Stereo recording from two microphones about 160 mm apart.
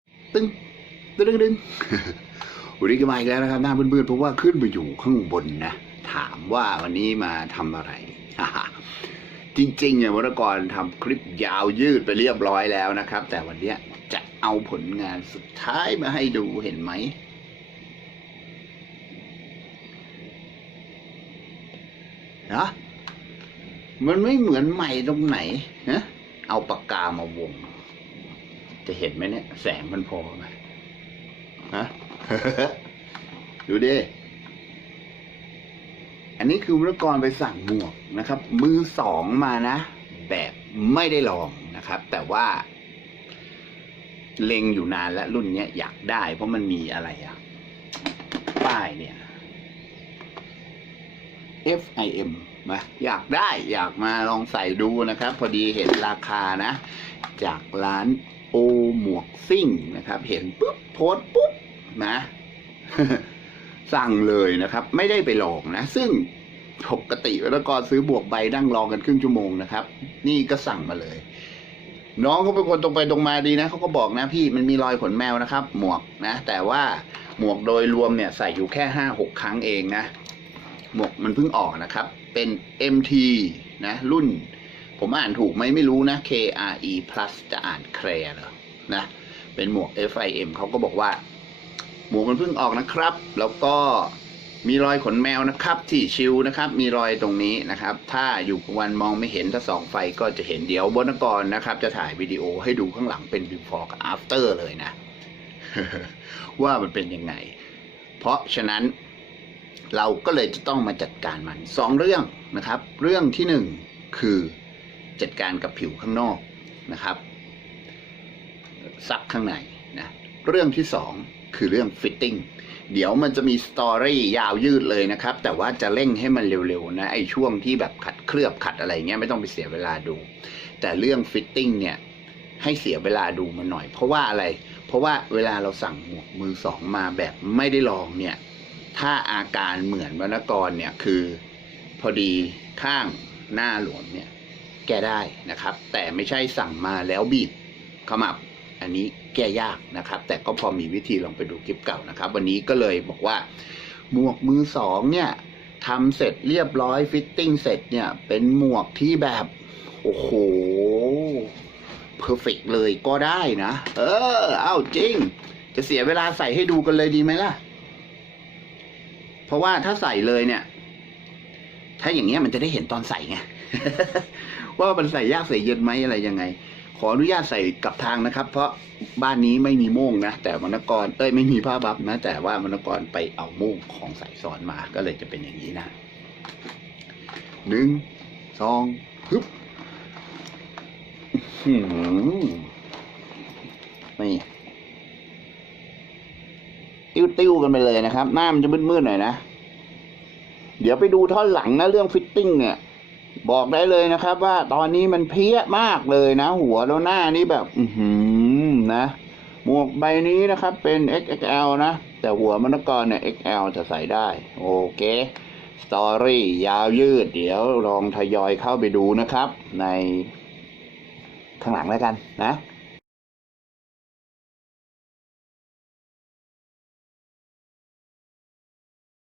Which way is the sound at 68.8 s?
10° left (ahead or behind).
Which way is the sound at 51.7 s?
30° left (ahead or behind).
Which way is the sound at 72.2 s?
Centre (ahead or behind).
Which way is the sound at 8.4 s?
10° left (ahead or behind).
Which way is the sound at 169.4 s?
10° left (ahead or behind).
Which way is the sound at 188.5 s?
10° left (ahead or behind).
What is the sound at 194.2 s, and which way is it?
A man's voice, 5° left (ahead or behind).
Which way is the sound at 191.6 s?
5° left (ahead or behind).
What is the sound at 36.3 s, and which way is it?
A man's voice, 15° left (ahead or behind).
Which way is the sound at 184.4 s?
Centre (ahead or behind).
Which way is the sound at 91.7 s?
Centre (ahead or behind).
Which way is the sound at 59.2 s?
10° left (ahead or behind).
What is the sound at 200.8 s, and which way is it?
A man's voice, 15° left (ahead or behind).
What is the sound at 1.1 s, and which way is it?
Speech, 10° left (ahead or behind).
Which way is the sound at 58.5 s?
10° left (ahead or behind).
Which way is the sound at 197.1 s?
5° left (ahead or behind).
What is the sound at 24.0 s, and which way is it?
Speech, centre (ahead or behind).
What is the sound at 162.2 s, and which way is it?
Speech, 5° left (ahead or behind).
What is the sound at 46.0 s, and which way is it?
Speech, 10° left (ahead or behind).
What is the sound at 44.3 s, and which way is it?
A man's voice, 15° left (ahead or behind).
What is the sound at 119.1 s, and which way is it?
Speech, centre (ahead or behind).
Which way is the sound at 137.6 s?
5° left (ahead or behind).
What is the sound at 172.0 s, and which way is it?
Speech, 10° left (ahead or behind).